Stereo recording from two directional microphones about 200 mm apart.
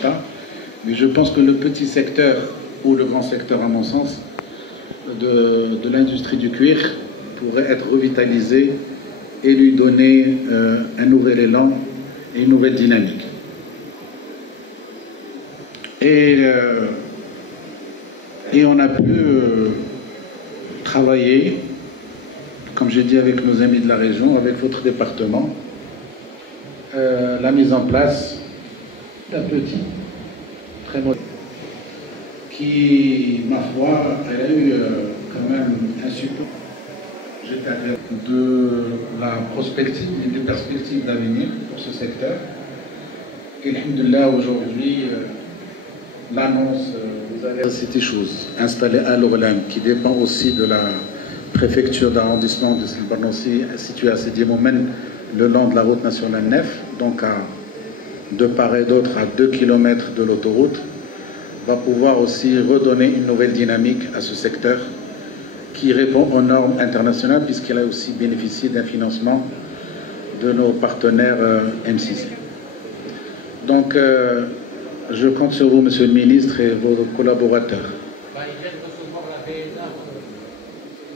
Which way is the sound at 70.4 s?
40° left (ahead or behind).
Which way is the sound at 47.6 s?
45° left (ahead or behind).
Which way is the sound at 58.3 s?
45° left (ahead or behind).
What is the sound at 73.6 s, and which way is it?
A man's voice, 40° left (ahead or behind).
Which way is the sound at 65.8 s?
35° left (ahead or behind).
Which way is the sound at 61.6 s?
40° left (ahead or behind).